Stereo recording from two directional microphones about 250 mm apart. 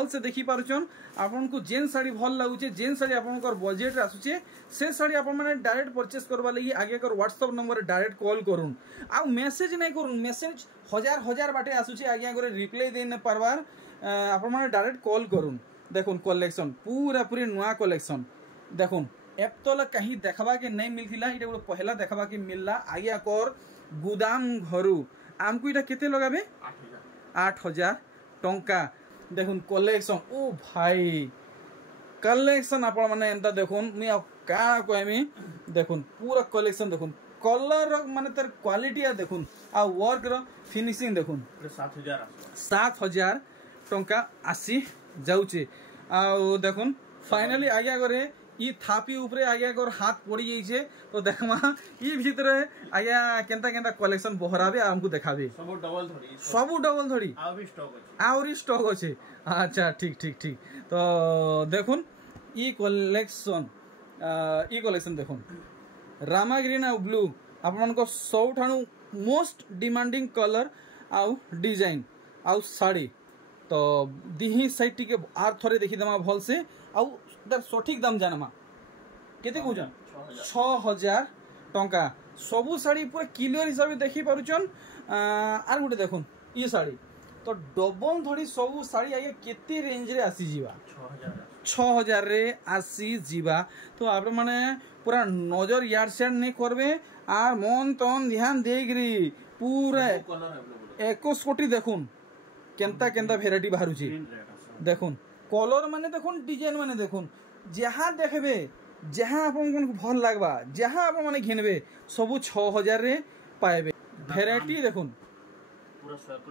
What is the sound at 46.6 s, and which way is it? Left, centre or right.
Speech, centre.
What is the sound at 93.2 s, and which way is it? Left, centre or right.
A man's voice, centre.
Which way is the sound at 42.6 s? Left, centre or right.
Centre.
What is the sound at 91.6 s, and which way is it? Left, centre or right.
Speech, centre.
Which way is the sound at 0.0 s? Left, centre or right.
Centre.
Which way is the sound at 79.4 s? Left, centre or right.
Centre.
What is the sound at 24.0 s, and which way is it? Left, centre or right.
A man's voice, centre.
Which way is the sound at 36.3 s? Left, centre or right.
Centre.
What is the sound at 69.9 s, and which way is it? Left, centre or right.
Speech, centre.